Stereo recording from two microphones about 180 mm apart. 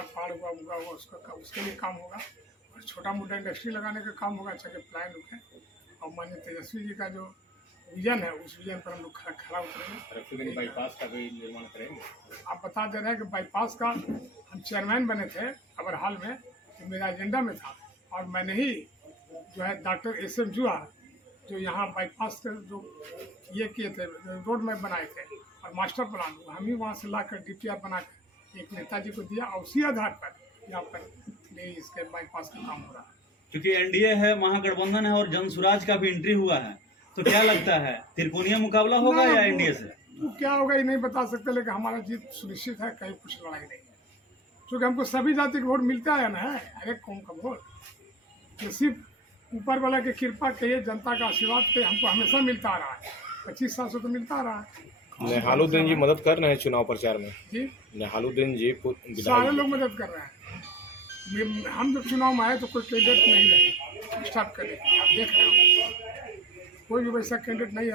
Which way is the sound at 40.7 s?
Centre (ahead or behind).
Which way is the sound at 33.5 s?
65° left (ahead or behind).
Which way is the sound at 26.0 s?
10° left (ahead or behind).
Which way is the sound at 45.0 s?
5° left (ahead or behind).